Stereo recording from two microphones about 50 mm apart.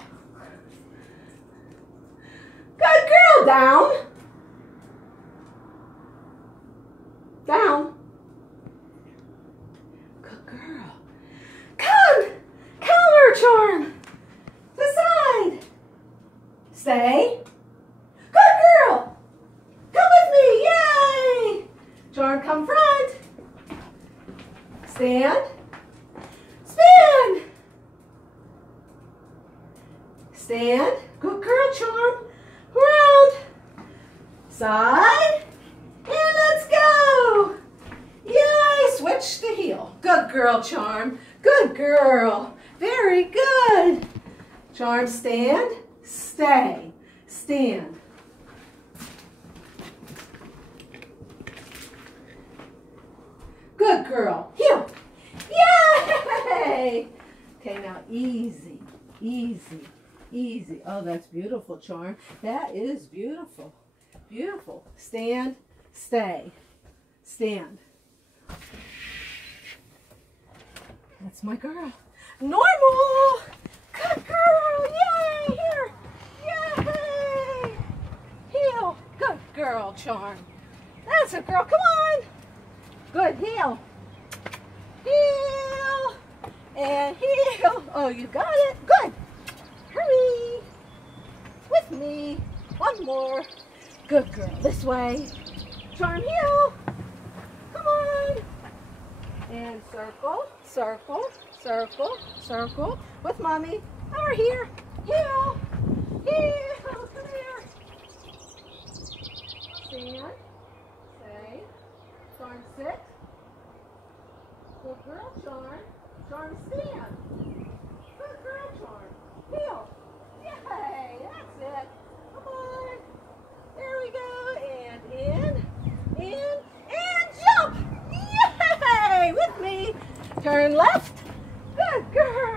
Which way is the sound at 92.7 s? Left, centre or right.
Right.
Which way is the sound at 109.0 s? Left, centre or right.
Right.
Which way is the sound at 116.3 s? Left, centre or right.
Centre.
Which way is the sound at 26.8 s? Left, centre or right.
Centre.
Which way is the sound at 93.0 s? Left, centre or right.
Centre.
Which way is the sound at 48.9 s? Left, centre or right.
Centre.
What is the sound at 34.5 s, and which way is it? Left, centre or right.
A woman's voice, centre.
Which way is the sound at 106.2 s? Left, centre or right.
Centre.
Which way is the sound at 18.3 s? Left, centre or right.
Centre.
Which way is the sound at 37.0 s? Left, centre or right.
Centre.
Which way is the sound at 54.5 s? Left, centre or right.
Centre.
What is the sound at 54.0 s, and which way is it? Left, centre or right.
Speech, centre.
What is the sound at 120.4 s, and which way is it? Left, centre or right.
Children playing, centre.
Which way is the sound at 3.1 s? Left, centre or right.
Left.